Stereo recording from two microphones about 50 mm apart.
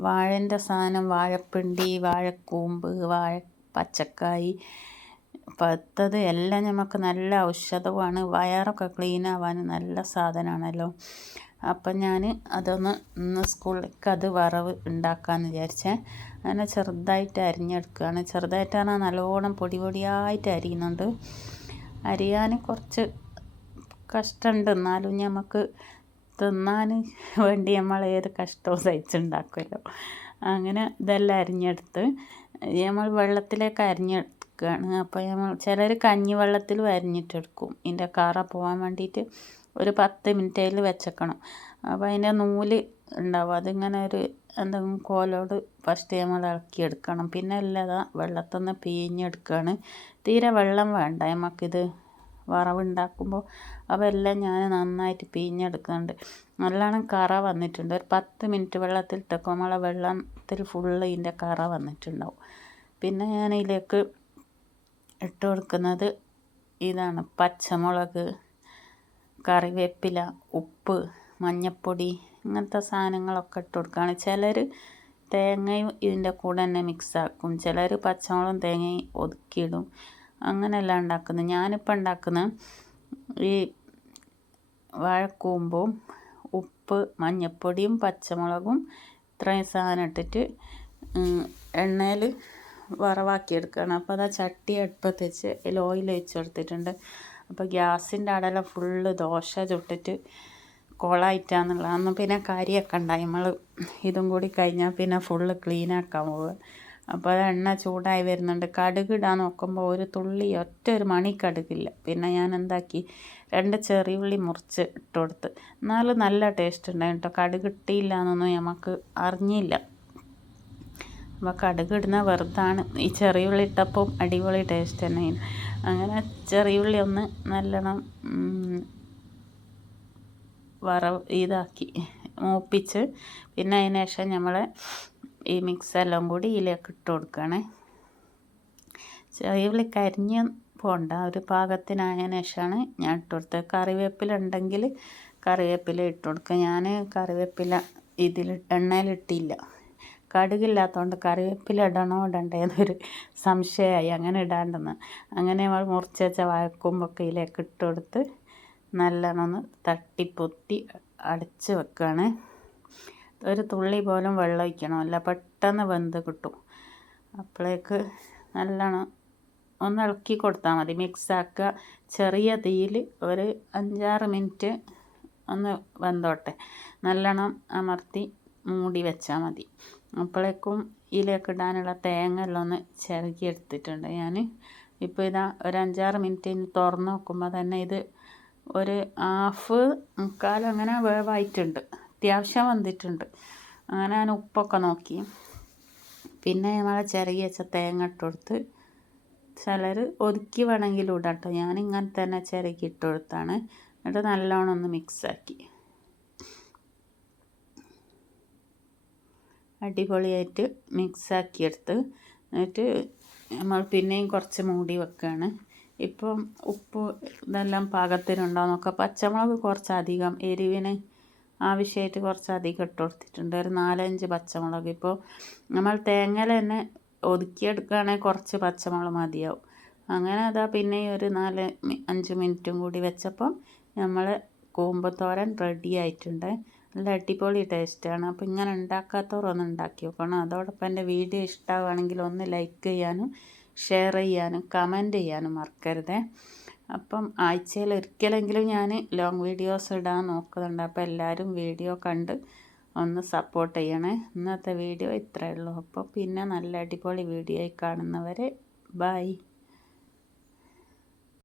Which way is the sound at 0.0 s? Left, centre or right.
Left.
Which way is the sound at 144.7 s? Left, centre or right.
Left.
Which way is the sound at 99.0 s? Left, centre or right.
Centre.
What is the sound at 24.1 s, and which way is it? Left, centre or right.
A woman's voice, left.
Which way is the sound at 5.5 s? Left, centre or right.
Left.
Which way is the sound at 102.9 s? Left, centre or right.
Centre.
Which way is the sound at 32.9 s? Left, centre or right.
Left.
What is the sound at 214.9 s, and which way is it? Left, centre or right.
Speech, left.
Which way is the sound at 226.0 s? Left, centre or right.
Left.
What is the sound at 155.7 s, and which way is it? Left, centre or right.
Speech, left.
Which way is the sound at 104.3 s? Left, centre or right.
Left.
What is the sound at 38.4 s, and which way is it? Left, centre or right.
A woman's voice, left.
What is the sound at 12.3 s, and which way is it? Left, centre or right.
Speech, left.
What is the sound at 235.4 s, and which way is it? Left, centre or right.
Speech, left.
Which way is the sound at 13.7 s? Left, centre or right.
Left.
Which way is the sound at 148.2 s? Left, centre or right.
Left.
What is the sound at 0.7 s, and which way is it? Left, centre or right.
Speech, left.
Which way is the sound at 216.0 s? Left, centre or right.
Left.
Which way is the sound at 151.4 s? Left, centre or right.
Centre.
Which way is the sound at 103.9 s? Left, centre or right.
Left.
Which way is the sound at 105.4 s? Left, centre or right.
Left.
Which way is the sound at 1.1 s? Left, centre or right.
Left.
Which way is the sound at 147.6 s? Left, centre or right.
Left.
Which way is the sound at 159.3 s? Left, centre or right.
Left.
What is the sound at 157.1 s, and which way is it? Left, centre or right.
Speech, left.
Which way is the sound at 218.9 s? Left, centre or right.
Left.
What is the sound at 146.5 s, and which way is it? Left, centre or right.
Speech, left.